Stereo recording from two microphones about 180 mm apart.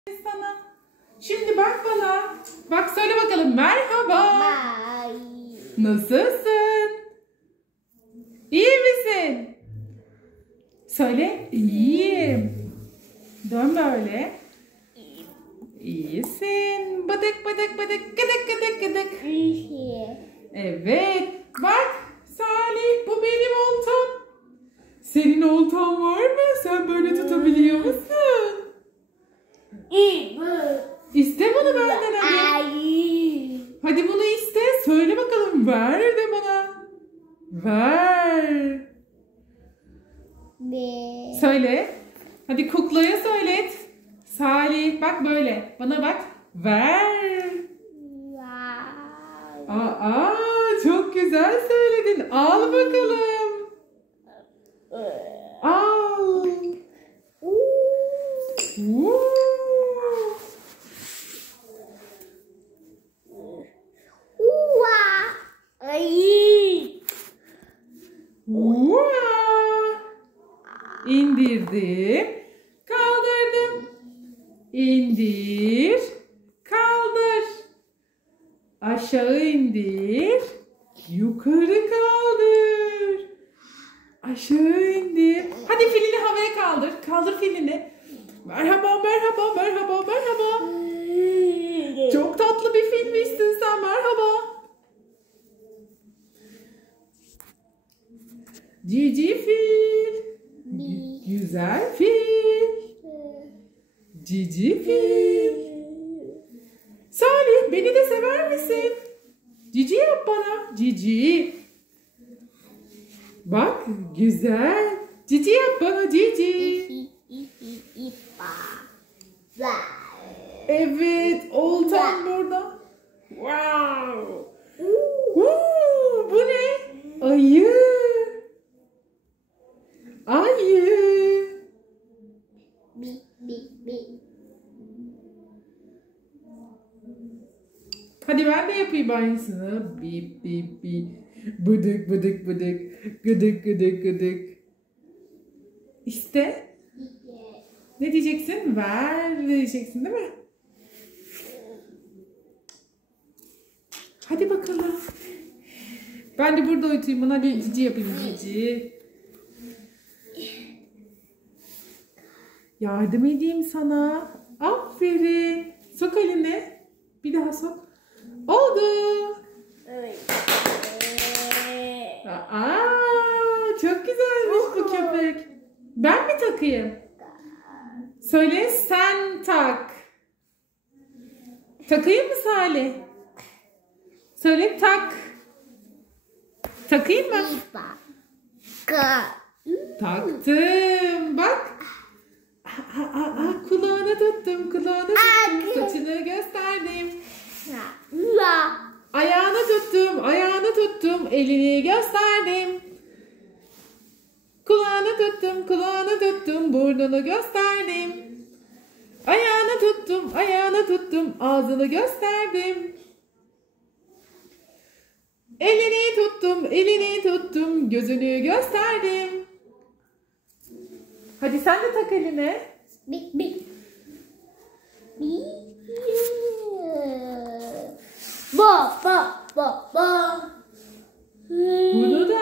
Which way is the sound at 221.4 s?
15° left (ahead or behind).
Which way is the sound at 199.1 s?
35° left (ahead or behind).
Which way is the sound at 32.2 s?
20° left (ahead or behind).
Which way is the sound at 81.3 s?
35° left (ahead or behind).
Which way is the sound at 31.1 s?
35° left (ahead or behind).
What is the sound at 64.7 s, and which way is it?
Babbling, 15° left (ahead or behind).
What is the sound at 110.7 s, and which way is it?
A woman's voice, 35° left (ahead or behind).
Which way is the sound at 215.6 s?
35° left (ahead or behind).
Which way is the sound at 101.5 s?
35° left (ahead or behind).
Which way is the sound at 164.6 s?
35° left (ahead or behind).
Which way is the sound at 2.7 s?
30° left (ahead or behind).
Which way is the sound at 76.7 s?
35° left (ahead or behind).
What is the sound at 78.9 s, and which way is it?
A woman's voice, 35° left (ahead or behind).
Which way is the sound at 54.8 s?
15° left (ahead or behind).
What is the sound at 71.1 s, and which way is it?
A woman's voice, 35° left (ahead or behind).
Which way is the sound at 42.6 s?
35° left (ahead or behind).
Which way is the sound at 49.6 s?
30° left (ahead or behind).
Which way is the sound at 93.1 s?
35° left (ahead or behind).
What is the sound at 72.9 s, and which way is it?
Singing, 35° left (ahead or behind).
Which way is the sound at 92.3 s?
35° left (ahead or behind).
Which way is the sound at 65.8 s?
10° left (ahead or behind).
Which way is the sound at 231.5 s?
15° left (ahead or behind).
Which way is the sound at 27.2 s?
35° left (ahead or behind).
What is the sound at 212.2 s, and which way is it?
Speech, 35° left (ahead or behind).